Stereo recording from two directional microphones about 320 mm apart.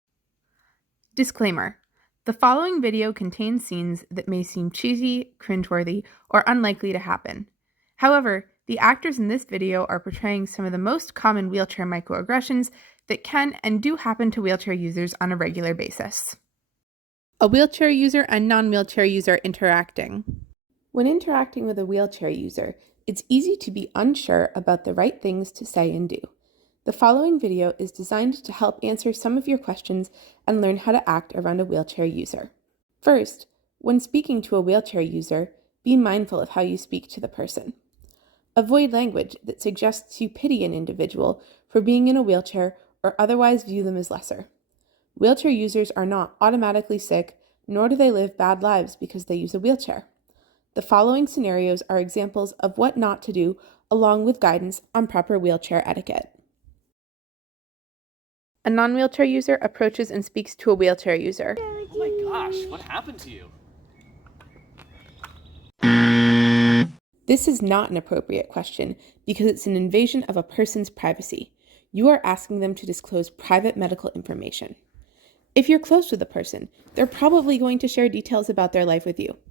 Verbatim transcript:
Disclaimer: the following video contains scenes that may seem cheesy, cringeworthy, or unlikely to happen. However, the actors in this video are portraying some of the most common wheelchair microaggressions that can and do happen to wheelchair users on a regular basis. A wheelchair user and non-wheelchair user interacting. When interacting with a wheelchair user, it's easy to be unsure about the right things to say and do. The following video is designed to help answer some of your questions and learn how to act around a wheelchair user. First, when speaking to a wheelchair user, be mindful of how you speak to the person. Avoid language that suggests you pity an individual for being in a wheelchair or otherwise view them as lesser. Wheelchair users are not automatically sick, nor do they live bad lives because they use a wheelchair. The following scenarios are examples of what not to do, along with guidance on proper wheelchair etiquette. A non-wheelchair user approaches and speaks to a wheelchair user. Oh my gosh, what happened to you? This is not an appropriate question because it's an invasion of a person's privacy. You are asking them to disclose private medical information. If you're close with a person, they're probably going to share details about their life with you.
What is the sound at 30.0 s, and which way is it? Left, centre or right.
Speech, right.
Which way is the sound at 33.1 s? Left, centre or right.
Right.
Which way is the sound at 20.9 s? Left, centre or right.
Right.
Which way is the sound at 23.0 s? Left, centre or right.
Right.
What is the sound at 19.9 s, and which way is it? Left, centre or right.
Speech, right.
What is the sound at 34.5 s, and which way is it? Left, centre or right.
A woman's voice, right.